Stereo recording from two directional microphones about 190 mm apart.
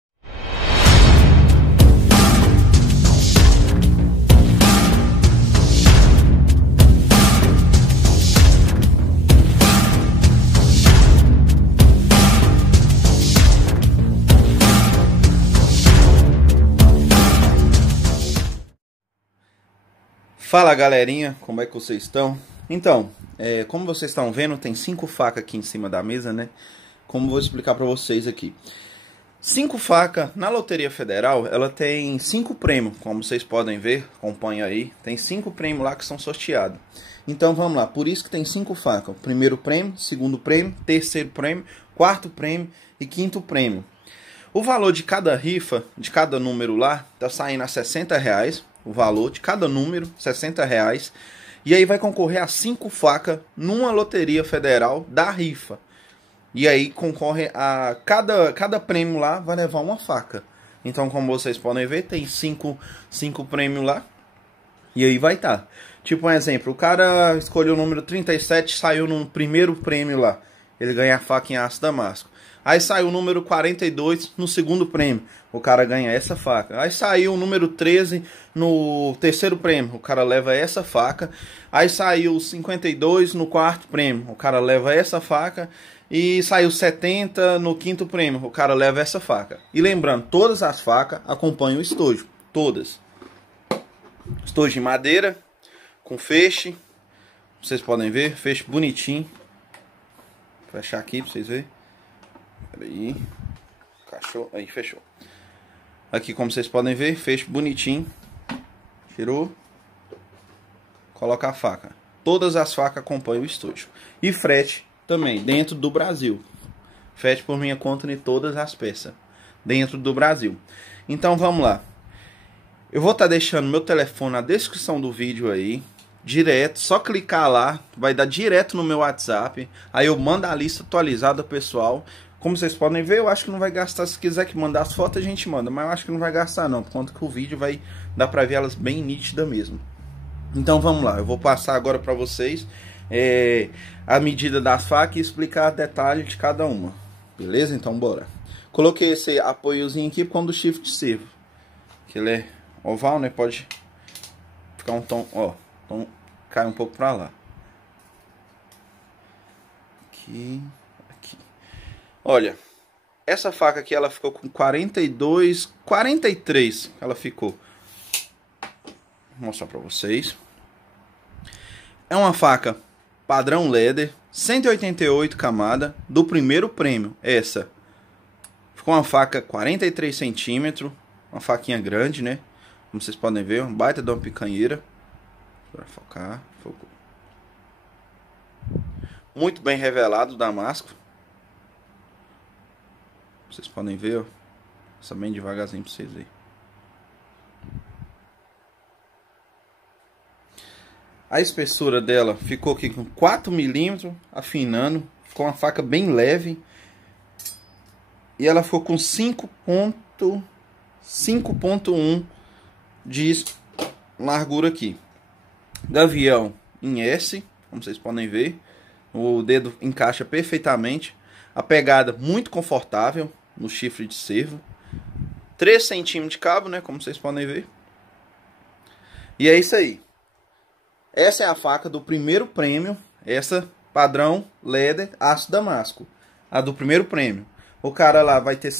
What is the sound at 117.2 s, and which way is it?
Speech, centre (ahead or behind).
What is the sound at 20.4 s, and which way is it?
Speech, centre (ahead or behind).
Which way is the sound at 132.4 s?
10° left (ahead or behind).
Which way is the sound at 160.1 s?
15° right (ahead or behind).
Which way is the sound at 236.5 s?
5° right (ahead or behind).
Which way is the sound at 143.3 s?
10° left (ahead or behind).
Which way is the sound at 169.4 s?
5° right (ahead or behind).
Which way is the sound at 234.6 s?
10° left (ahead or behind).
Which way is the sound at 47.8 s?
Centre (ahead or behind).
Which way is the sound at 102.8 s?
15° right (ahead or behind).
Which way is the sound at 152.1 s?
10° right (ahead or behind).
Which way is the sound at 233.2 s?
Centre (ahead or behind).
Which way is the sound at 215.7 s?
10° right (ahead or behind).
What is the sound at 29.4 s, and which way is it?
Speech, 10° left (ahead or behind).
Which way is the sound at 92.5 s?
5° right (ahead or behind).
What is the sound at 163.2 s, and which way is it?
Speech, 5° left (ahead or behind).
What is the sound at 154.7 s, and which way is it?
Speech, 5° right (ahead or behind).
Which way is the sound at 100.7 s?
10° right (ahead or behind).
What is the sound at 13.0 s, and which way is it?
Music, centre (ahead or behind).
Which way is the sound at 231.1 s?
20° left (ahead or behind).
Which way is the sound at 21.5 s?
30° right (ahead or behind).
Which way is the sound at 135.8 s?
10° left (ahead or behind).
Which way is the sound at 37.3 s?
20° left (ahead or behind).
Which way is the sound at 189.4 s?
5° left (ahead or behind).